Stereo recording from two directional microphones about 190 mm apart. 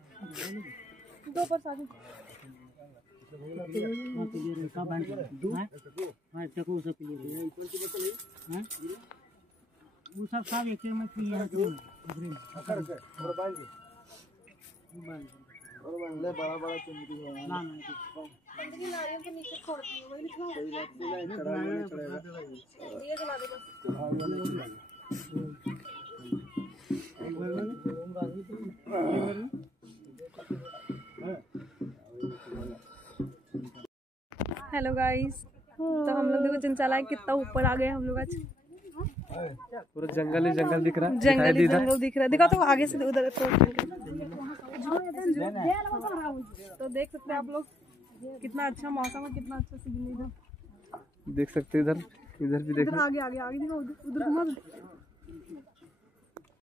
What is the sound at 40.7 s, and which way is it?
Speech, 10° right (ahead or behind).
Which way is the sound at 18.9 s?
40° left (ahead or behind).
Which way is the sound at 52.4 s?
15° left (ahead or behind).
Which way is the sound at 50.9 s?
10° right (ahead or behind).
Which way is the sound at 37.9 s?
10° right (ahead or behind).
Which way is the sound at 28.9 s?
35° right (ahead or behind).